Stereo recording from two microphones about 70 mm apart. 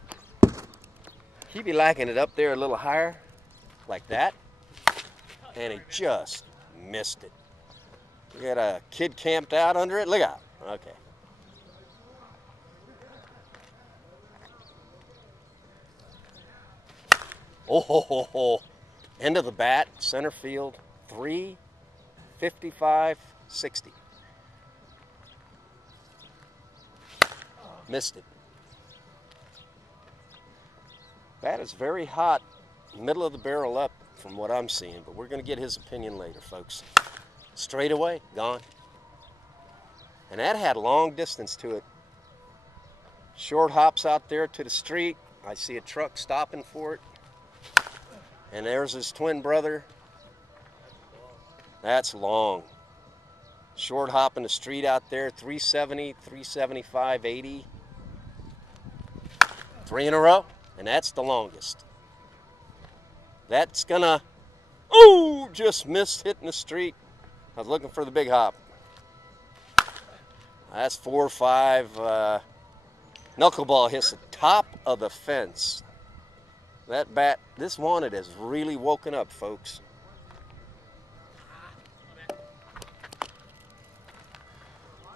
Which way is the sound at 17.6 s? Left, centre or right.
Centre.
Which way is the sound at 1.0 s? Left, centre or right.
Right.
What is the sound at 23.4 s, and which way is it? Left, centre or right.
Speech, centre.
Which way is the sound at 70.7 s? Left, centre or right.
Centre.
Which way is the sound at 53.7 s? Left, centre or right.
Centre.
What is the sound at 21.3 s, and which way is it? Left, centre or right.
Speech, right.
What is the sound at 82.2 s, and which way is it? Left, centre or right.
Chop, centre.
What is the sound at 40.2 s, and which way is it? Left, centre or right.
Speech, centre.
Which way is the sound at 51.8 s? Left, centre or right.
Centre.